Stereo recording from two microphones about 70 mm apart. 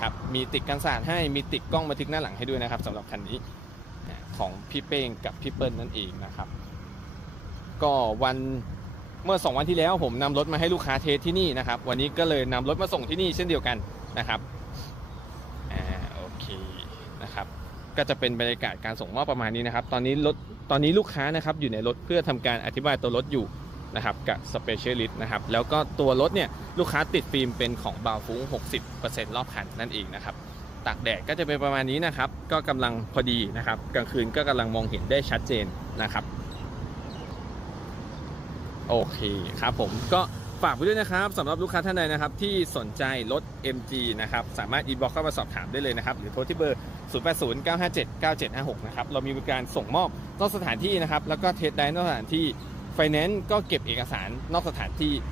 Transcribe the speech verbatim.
ครับมีติดกันสาดให้มีติดกล้องบันทึกหน้าหลังให้ด้วยนะครับสำหรับคันนี้ของพี่เป้งกับพี่เปิ้ลนั่นเองนะครับก็วันเมื่อสองวันที่แล้วผมนำรถมาให้ลูกค้าเทสที่นี่นะครับวันนี้ก็เลยนำรถมาส่งที่นี่เช่นเดียวกันนะครับอ่าโอเคนะครับก็จะเป็นบรรยากาศการส่งมอบประมาณนี้นะครับตอนนี้รถตอนนี้ลูกค้านะครับอยู่ในรถเพื่อทำการอธิบายตัวรถอยู่นะครับกับ Specialist นะครับแล้วก็ตัวรถเนี่ยลูกค้าติดฟิล์มเป็นของบาวฟุ้ง หกสิบเปอร์เซ็นต์ รอบคันนั่นเองนะครับตากแดดก็จะเป็นประมาณนี้นะครับก็กำลังพอดีนะครับกลางคืนก็กำลังมองเห็นได้ชัดเจนนะครับโอเคครับผมก็ฝากไว้ด้วยนะครับสำหรับลูกค้าท่านใดนะครับที่สนใจรถ เอ็ม จี นะครับสามารถอินบ็อกซ์เข้ามาสอบถามได้เลยนะครับหรือโทรที่เบอร์ศูนย์ แปด ศูนย์ เก้า ห้า เจ็ด เก้า เจ็ด ห้า หกนะครับเรามีบริการส่งมอบนอกสถานที่นะครับแล้วก็เทสไดรฟ์นอกสถานที่ไฟแนนซ์ก็เก็บเอกสารนอกสถานที่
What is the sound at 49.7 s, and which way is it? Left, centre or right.
Speech, left.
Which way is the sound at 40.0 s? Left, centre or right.
Centre.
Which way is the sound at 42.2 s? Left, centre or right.
Centre.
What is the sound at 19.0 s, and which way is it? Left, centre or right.
Speech, left.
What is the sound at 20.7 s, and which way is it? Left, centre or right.
Speech, left.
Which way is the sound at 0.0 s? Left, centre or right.
Left.